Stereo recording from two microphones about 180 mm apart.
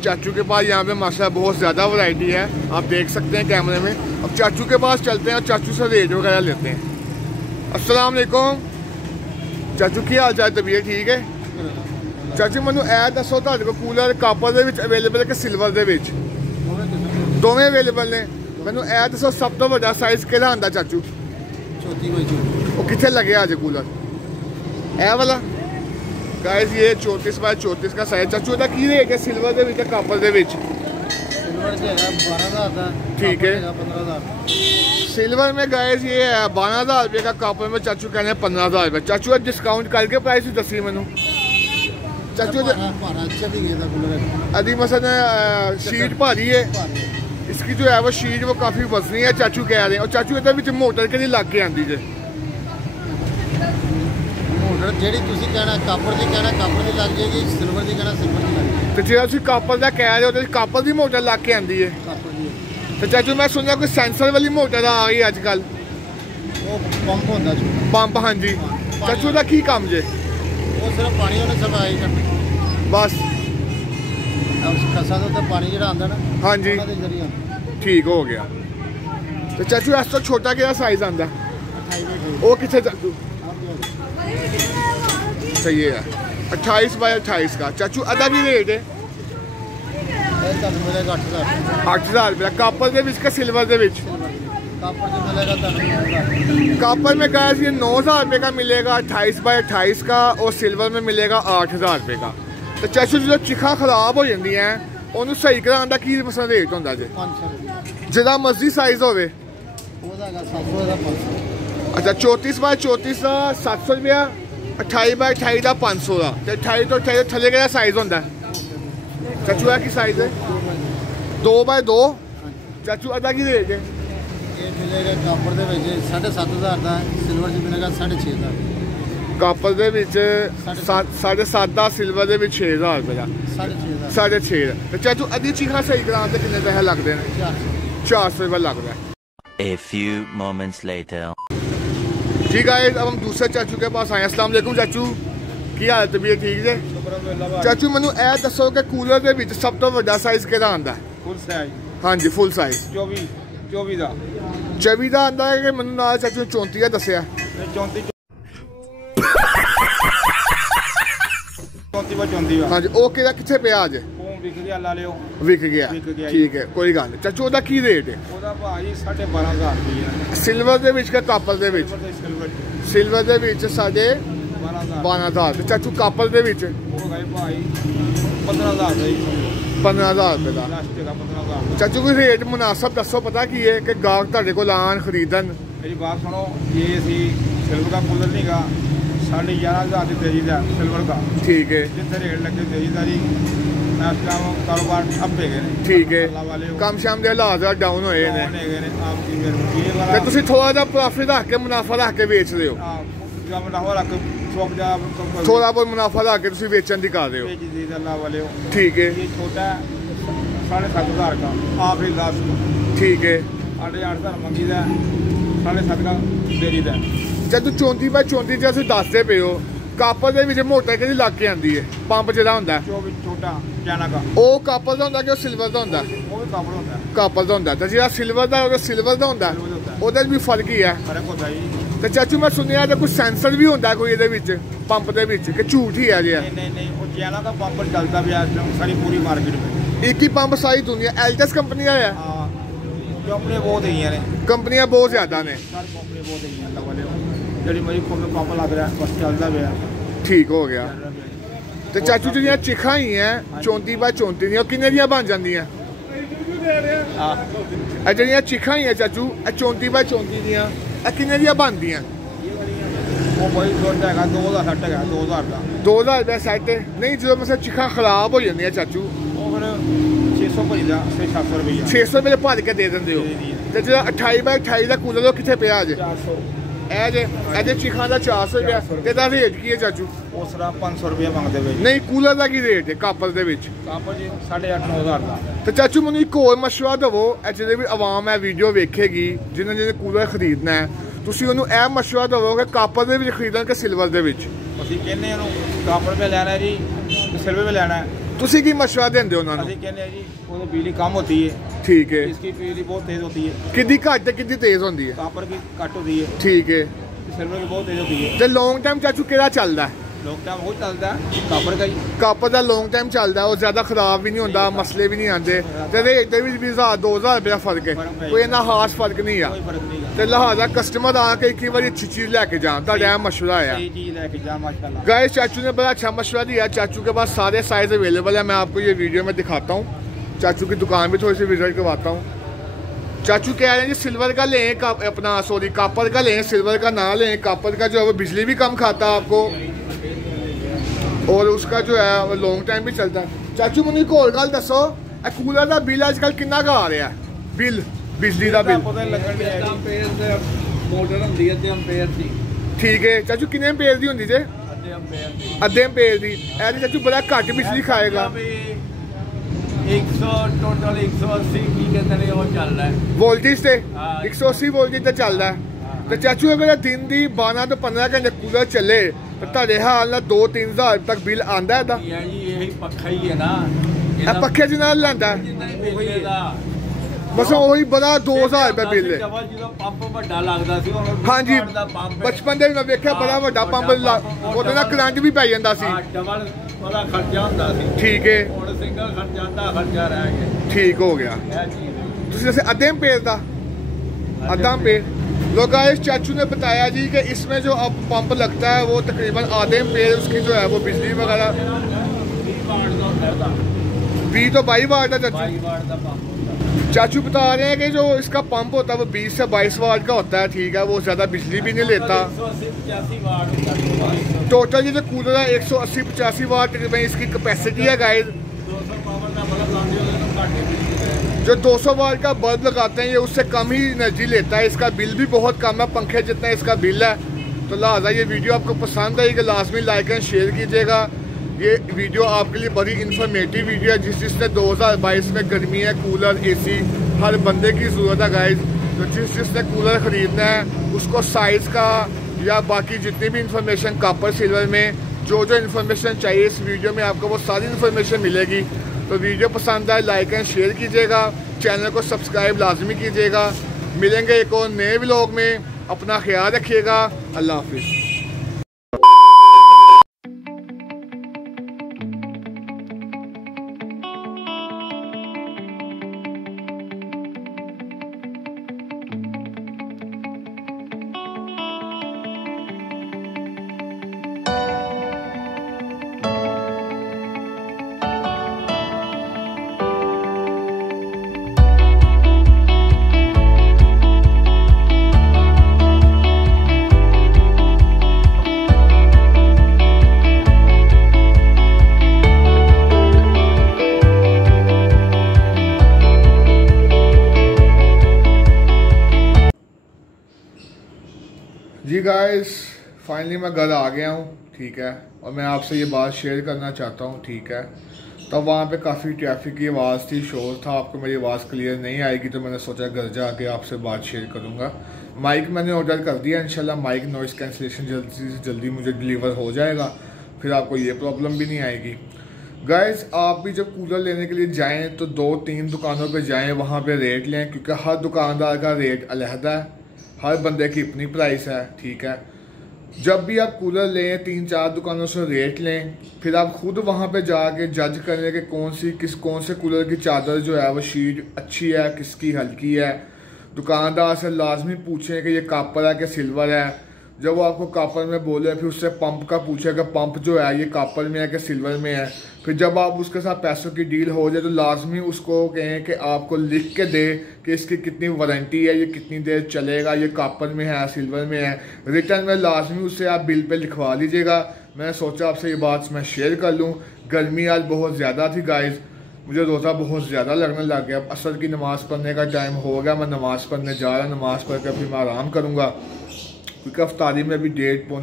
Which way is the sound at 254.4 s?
10° left (ahead or behind).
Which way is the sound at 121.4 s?
35° left (ahead or behind).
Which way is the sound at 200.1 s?
15° left (ahead or behind).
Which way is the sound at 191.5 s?
15° left (ahead or behind).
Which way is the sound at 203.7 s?
5° left (ahead or behind).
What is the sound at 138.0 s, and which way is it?
Speech, 15° left (ahead or behind).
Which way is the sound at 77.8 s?
10° left (ahead or behind).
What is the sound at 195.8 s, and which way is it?
Speech, 15° left (ahead or behind).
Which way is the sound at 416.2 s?
10° left (ahead or behind).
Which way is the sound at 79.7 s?
15° left (ahead or behind).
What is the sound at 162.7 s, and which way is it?
Speech, 25° left (ahead or behind).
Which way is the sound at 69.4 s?
5° left (ahead or behind).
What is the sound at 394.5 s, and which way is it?
Speech, 10° left (ahead or behind).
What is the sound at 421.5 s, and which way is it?
Speech, 5° left (ahead or behind).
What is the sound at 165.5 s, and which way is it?
Speech, 20° left (ahead or behind).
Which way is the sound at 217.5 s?
20° left (ahead or behind).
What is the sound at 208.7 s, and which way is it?
Speech, 10° left (ahead or behind).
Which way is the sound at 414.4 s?
5° left (ahead or behind).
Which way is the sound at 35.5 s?
5° left (ahead or behind).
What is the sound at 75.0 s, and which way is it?
Speech, centre (ahead or behind).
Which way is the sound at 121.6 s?
25° left (ahead or behind).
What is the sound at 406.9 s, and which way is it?
Speech, 10° left (ahead or behind).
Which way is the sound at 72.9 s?
15° left (ahead or behind).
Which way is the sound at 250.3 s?
20° left (ahead or behind).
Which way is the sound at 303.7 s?
15° left (ahead or behind).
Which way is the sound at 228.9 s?
20° left (ahead or behind).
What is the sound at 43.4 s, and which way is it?
Speech, 15° right (ahead or behind).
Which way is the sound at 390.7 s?
10° left (ahead or behind).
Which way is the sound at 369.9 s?
10° left (ahead or behind).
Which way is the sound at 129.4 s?
10° left (ahead or behind).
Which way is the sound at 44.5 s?
20° left (ahead or behind).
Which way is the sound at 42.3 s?
20° left (ahead or behind).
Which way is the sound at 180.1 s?
20° left (ahead or behind).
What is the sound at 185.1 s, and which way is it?
Speech, 15° left (ahead or behind).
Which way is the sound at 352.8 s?
10° left (ahead or behind).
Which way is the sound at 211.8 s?
15° left (ahead or behind).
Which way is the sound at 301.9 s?
10° left (ahead or behind).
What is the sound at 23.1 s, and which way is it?
Speech, 15° left (ahead or behind).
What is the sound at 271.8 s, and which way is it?
Speech, 15° left (ahead or behind).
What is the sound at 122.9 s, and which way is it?
Speech, 10° left (ahead or behind).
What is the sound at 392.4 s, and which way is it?
Speech, 15° left (ahead or behind).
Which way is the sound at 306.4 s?
20° left (ahead or behind).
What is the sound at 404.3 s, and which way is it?
Speech, 5° left (ahead or behind).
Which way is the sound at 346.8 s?
10° left (ahead or behind).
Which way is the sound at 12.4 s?
10° left (ahead or behind).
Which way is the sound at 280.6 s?
Centre (ahead or behind).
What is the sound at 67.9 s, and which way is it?
Speech, 5° left (ahead or behind).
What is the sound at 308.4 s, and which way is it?
Speech, 15° left (ahead or behind).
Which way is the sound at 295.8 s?
Centre (ahead or behind).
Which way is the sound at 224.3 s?
25° left (ahead or behind).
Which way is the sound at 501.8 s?
10° left (ahead or behind).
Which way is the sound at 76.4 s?
15° left (ahead or behind).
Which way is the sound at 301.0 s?
Centre (ahead or behind).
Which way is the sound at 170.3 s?
15° left (ahead or behind).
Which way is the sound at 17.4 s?
15° left (ahead or behind).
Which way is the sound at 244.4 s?
20° left (ahead or behind).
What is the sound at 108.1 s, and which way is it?
A man's voice, 25° left (ahead or behind).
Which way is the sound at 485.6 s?
Centre (ahead or behind).